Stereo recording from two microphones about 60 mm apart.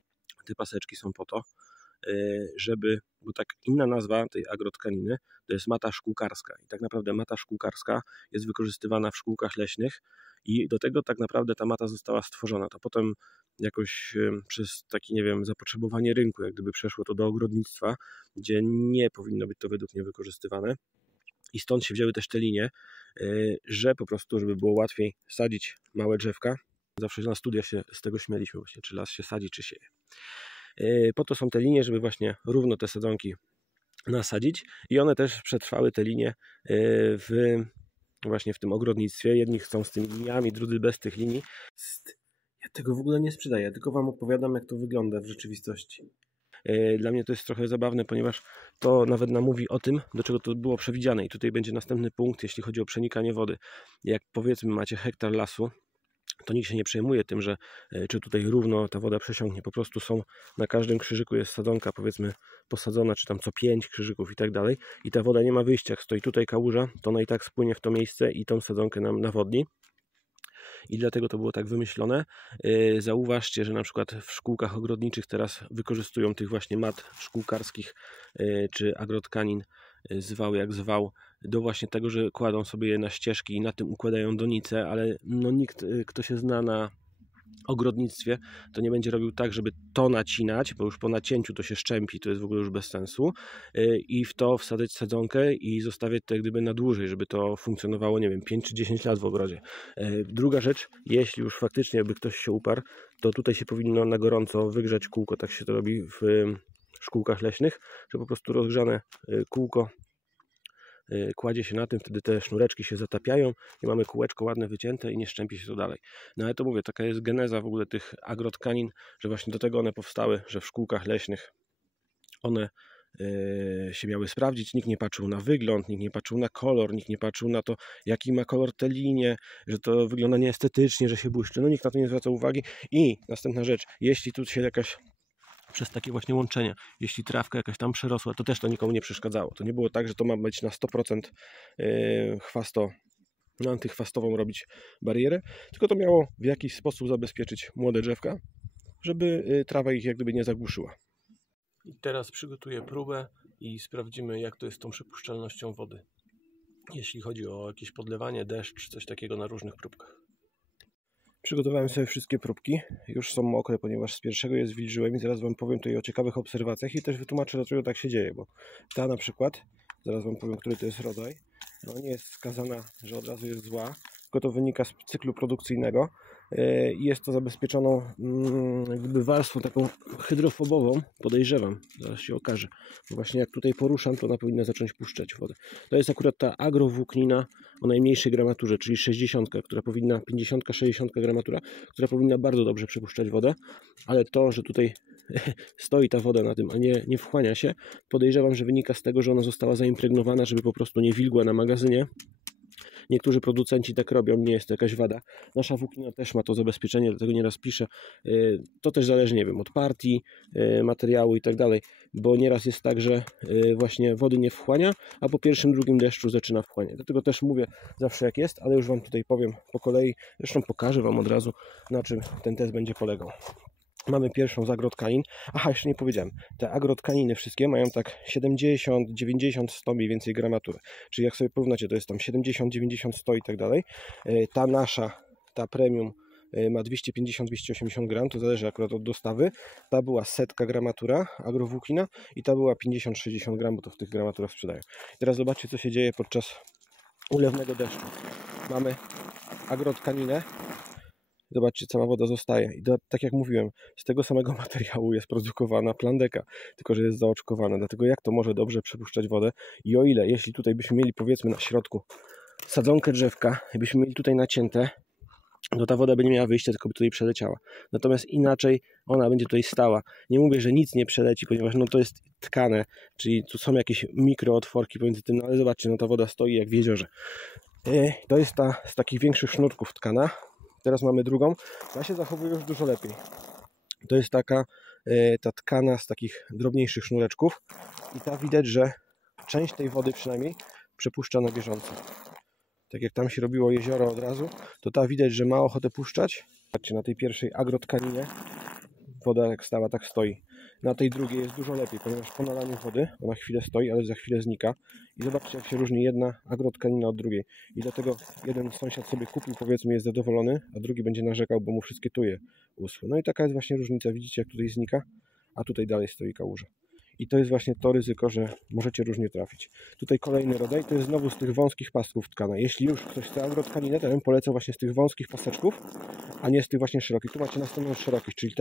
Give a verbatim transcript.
te paseczki są po to, żeby, bo tak inna nazwa tej agrotkaniny to jest mata szkółkarska i tak naprawdę mata szkółkarska jest wykorzystywana w szkółkach leśnych i do tego tak naprawdę ta mata została stworzona. To potem jakoś przez takie, nie wiem, zapotrzebowanie rynku, jak gdyby przeszło to do ogrodnictwa, gdzie nie powinno być to według mnie wykorzystywane. I stąd się wzięły też te linie, że po prostu, żeby było łatwiej sadzić małe drzewka. Zawsze na studiach się z tego śmieliśmy właśnie, czy las się sadzi, czy sieje. Po to są te linie, żeby właśnie równo te sadzonki nasadzić i one też przetrwały te linie w, właśnie w tym ogrodnictwie. Jedni chcą z tymi liniami, drudzy bez tych linii. Ja tego w ogóle nie sprzedaję, tylko Wam opowiadam, jak to wygląda w rzeczywistości. Dla mnie to jest trochę zabawne, ponieważ to nawet nam mówi o tym, do czego to było przewidziane. I tutaj będzie następny punkt, jeśli chodzi o przenikanie wody. Jak powiedzmy macie hektar lasu, to nikt się nie przejmuje tym, że czy tutaj równo ta woda przesiąknie. Po prostu są, na każdym krzyżyku jest sadzonka powiedzmy posadzona, czy tam co pięć krzyżyków i tak dalej. I ta woda nie ma wyjścia. Jak stoi tutaj kałuża, to ona i tak spłynie w to miejsce i tą sadzonkę nam nawodni. I dlatego to było tak wymyślone. Zauważcie, że na przykład w szkółkach ogrodniczych teraz wykorzystują tych właśnie mat szkółkarskich czy agrotkanin, zwał jak zwał, do właśnie tego, że kładą sobie je na ścieżki i na tym układają donice, ale no nikt, kto się zna na ogrodnictwie, to nie będzie robił tak, żeby to nacinać, bo już po nacięciu to się szczępi, to jest w ogóle już bez sensu, i w to wsadzać sadzonkę i zostawiać to jak gdyby na dłużej, żeby to funkcjonowało, nie wiem, pięć czy dziesięć lat w ogrodzie. Druga rzecz, jeśli już faktycznie by ktoś się uparł, to tutaj się powinno na gorąco wygrzać kółko, tak się to robi w szkółkach leśnych, że po prostu rozgrzane kółko kładzie się na tym, wtedy te sznureczki się zatapiają i mamy kółeczko ładne wycięte i nie szczępi się to dalej. No ale to mówię, taka jest geneza w ogóle tych agrotkanin, że właśnie do tego one powstały, że w szkółkach leśnych one się miały sprawdzić, nikt nie patrzył na wygląd, nikt nie patrzył na kolor, nikt nie patrzył na to, jaki ma kolor te linie, że to wygląda nieestetycznie, że się błyszczy, no nikt na to nie zwraca uwagi. I następna rzecz, jeśli tu się jakaś przez takie właśnie łączenia, jeśli trawka jakaś tam przerosła, to też to nikomu nie przeszkadzało. To nie było tak, że to ma być na sto procent chwasto, na antychwastową robić barierę, tylko to miało w jakiś sposób zabezpieczyć młode drzewka, żeby trawa ich jak gdyby nie zagłuszyła. I teraz przygotuję próbę i sprawdzimy, jak to jest z tą przepuszczalnością wody, jeśli chodzi o jakieś podlewanie, deszcz, coś takiego na różnych próbkach. Przygotowałem sobie wszystkie próbki, już są mokre, ponieważ z pierwszego je zwilżyłem i zaraz Wam powiem tutaj o ciekawych obserwacjach i też wytłumaczę, dlaczego tak się dzieje, bo ta na przykład, zaraz Wam powiem, który to jest rodzaj, no nie jest wskazana, że od razu jest zła, tylko to wynika z cyklu produkcyjnego. Jest to zabezpieczoną jakby warstwą taką hydrofobową, podejrzewam, zaraz się okaże. Właśnie jak tutaj poruszam, to ona powinna zacząć puszczać wodę. To jest akurat ta agrowłóknina o najmniejszej gramaturze, czyli sześćdziesiątka, która powinna, pięćdziesiątka, sześćdziesiątka gramatura, która powinna bardzo dobrze przepuszczać wodę, ale to, że tutaj stoi ta woda na tym, a nie, nie wchłania się, podejrzewam, że wynika z tego, że ona została zaimpregnowana, żeby po prostu nie wilgła na magazynie. Niektórzy producenci tak robią, nie jest to jakaś wada. Nasza włóknina też ma to zabezpieczenie, dlatego nieraz piszę. To też zależy, nie wiem, od partii, materiału i tak dalej, bo nieraz jest tak, że właśnie wody nie wchłania, a po pierwszym, drugim deszczu zaczyna wchłaniać. Dlatego też mówię zawsze jak jest, ale już Wam tutaj powiem po kolei. Zresztą pokażę Wam od razu, na czym ten test będzie polegał. Mamy pierwszą z agrotkanin. Aha, jeszcze nie powiedziałem. Te agrotkaniny wszystkie mają tak siedemdziesiąt, dziewięćdziesiąt, sto mniej więcej gramatury. Czyli jak sobie porównacie, to jest tam siedemdziesiąt, dziewięćdziesiąt, sto i tak dalej. Ta nasza, ta premium ma dwieście pięćdziesiąt, dwieście osiemdziesiąt gram, to zależy akurat od dostawy. Ta była setka gramatura, agrowłóknina, i ta była pięćdziesiąt, sześćdziesiąt gram, bo to w tych gramaturach sprzedają. I teraz zobaczcie, co się dzieje podczas ulewnego deszczu. Mamy agrotkaninę. Zobaczcie, cała woda zostaje. I do, tak jak mówiłem, z tego samego materiału jest produkowana plandeka, tylko że jest zaoczkowana. Dlatego jak to może dobrze przepuszczać wodę? I o ile, jeśli tutaj byśmy mieli, powiedzmy, na środku sadzonkę drzewka, byśmy mieli tutaj nacięte, to ta woda będzie miała wyjście, tylko by tutaj przeleciała. Natomiast inaczej ona będzie tutaj stała. Nie mówię, że nic nie przeleci, ponieważ no to jest tkane, czyli tu są jakieś mikrootworki pomiędzy tym, no ale zobaczcie, no ta woda stoi jak w jeziorze. To jest ta z takich większych sznurków tkana. Teraz mamy drugą. Ta się zachowuje już dużo lepiej. To jest taka ta tkana z takich drobniejszych sznureczków i ta widać, że część tej wody przynajmniej przepuszcza na bieżąco. Tak jak tam się robiło jezioro od razu, to ta widać, że ma ochotę puszczać. Patrzcie, na tej pierwszej agrotkaninie woda jak stała, tak stoi. Na tej drugiej jest dużo lepiej, ponieważ po nalaniu wody ona chwilę stoi, ale za chwilę znika. I zobaczcie, jak się różni jedna agrotkanina od drugiej. I dlatego jeden sąsiad sobie kupił, powiedzmy, jest zadowolony, a drugi będzie narzekał, bo mu wszystkie tuje uschły. No i taka jest właśnie różnica. Widzicie, jak tutaj znika, a tutaj dalej stoi kałuża. I to jest właśnie to ryzyko, że możecie różnie trafić. Tutaj kolejny rodzaj, to jest znowu z tych wąskich pasków tkana. Jeśli już ktoś chce agrotkaninę, to ja bym polecał właśnie z tych wąskich paseczków, a nie z tych właśnie szerokich. Tu macie następną szerokich, czyli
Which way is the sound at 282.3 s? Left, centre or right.
Left.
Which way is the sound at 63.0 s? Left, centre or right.
Left.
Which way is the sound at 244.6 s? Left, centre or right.
Left.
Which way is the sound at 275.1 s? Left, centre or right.
Left.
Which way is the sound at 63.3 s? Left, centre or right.
Left.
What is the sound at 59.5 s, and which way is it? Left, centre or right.
Speech, left.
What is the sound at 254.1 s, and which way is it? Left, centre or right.
Speech, left.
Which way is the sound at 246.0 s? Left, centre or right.
Centre.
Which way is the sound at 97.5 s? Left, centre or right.
Centre.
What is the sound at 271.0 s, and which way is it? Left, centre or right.
Speech, left.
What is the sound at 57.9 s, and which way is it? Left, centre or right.
Speech, left.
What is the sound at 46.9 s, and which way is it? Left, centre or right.
Speech, centre.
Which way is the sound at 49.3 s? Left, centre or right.
Right.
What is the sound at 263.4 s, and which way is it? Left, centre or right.
Speech, left.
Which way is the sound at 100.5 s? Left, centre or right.
Left.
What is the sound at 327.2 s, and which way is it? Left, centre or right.
Speech, centre.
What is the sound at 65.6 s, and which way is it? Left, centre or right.
Speech, left.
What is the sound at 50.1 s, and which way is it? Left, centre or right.
Speech, right.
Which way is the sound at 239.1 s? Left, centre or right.
Left.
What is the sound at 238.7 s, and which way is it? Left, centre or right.
Speech, centre.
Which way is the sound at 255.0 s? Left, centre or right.
Left.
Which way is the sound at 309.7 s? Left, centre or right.
Left.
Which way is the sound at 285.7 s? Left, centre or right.
Left.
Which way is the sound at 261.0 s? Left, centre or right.
Left.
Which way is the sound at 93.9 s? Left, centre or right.
Centre.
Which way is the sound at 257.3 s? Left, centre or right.
Left.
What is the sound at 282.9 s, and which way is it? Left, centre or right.
Speech, left.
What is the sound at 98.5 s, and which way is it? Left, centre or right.
Speech, right.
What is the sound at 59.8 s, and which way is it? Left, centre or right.
Speech, centre.